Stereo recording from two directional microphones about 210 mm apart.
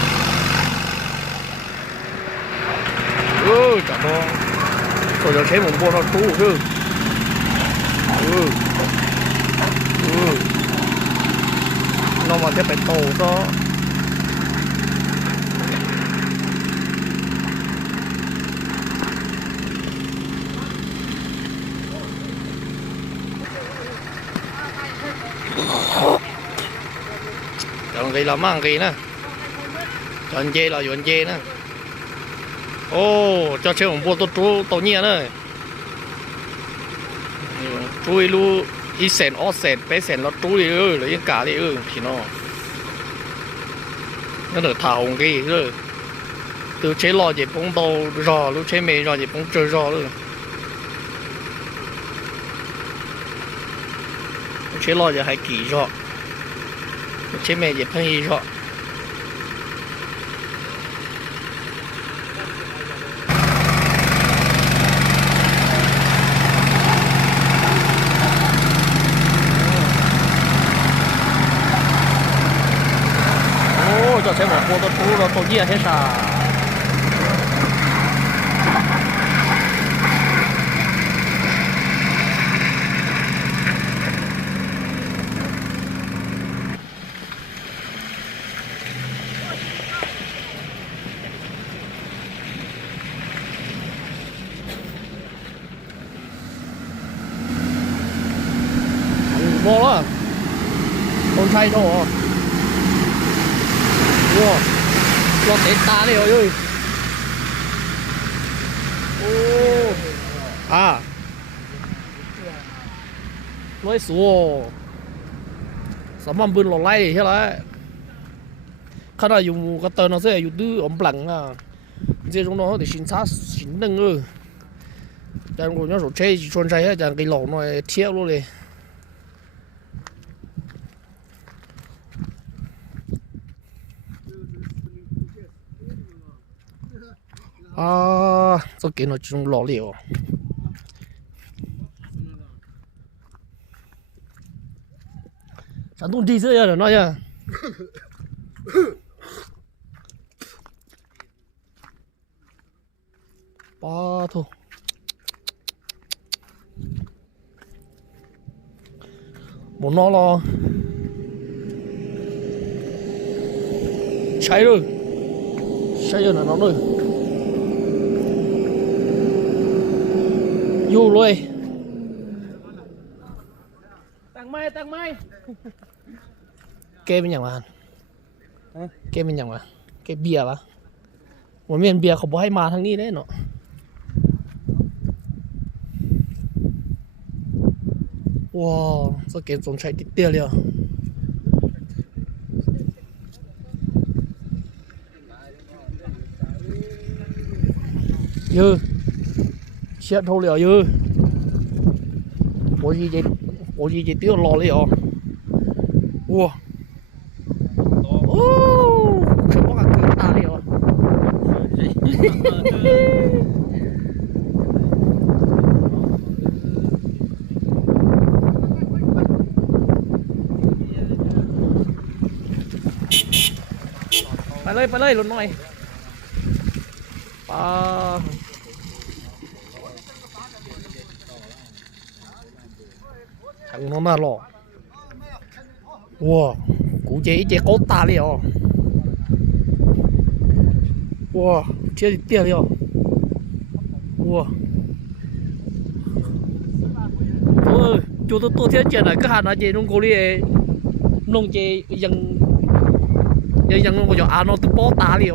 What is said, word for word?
Ừ, chả nó rồi giờ thấy một con nó thú chứ. Ừ. Ừ. Nó mà sẽ phải tổ cho. Chọn gì là mang gì nè. Chọn dê là chọn dê nè. Ô, cho chơi một bộ tổ tổ tổ nhẹ nữa. Chui lu ít sen, ót sen, bé sen nó chui ơi, lấy những cả đi ơi, thì nó nó được thả hồng cái rồi. Từ chế lò chỉ bông đầu rò, lúc chế mề rò chỉ bông chơi rò rồi. Chế lò chỉ hay kỳ rò, chế mề chỉ phân y rò. Cho xem một cô tôi thu rồi tôi chia hết sao vô đó con thay thôi wow, lo té ta đấy rồi ơi. Ô, à, nói số, sáu trăm bươn lò lay thế đấy. Khi nào dùng cái tờ nó sẽ dùng từ ống lạnh à, giờ chúng nó để xin sát xin nâng ơi. Chẳng có nhớ số chơi chỉ chuyên chơi hết, chẳng cái lò nó thiêu luôn đi. À, tôi kiến nó chung lò liều. Chẳng tung đi giữa rồi nói nha. Ba thôi. Một nó lo. Cháy rồi. Cháy rồi là nó rồi. Vô rồi. Tăng mai, tăng mai. Kê bên nhà mà. Kê bên nhà mà. Kê bia mà. Một miền bia không có hay mà thằng ní đấy nó. Wow, sao kê giống chạy tít tia liền. Như chuyện thôi liệu như có gì vậy có gì vậy tiêu lò liệu wow ô chưa có cả cứng ta liệuไปเลยไปเลยรถหน่อยปลาthằng nó mà lò wow cú chế chế cố ta liệu wow chế tiền liệu wow tôi chú tôi tôi thiết chuyện này cái hạt nó chế nông cố đi nông chế dân dân dân nó có cho ăn nó tự bó ta liệu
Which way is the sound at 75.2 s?
5° left (ahead or behind).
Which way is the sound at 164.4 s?
50° right (ahead or behind).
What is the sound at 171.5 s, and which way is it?
Vehicle, 25° right (ahead or behind).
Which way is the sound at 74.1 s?
Centre (ahead or behind).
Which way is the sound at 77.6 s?
15° right (ahead or behind).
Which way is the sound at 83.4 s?
5° right (ahead or behind).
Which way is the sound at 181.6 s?
35° right (ahead or behind).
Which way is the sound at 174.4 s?
Centre (ahead or behind).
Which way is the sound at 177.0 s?
45° right (ahead or behind).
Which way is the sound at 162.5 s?
40° right (ahead or behind).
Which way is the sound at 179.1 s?
45° right (ahead or behind).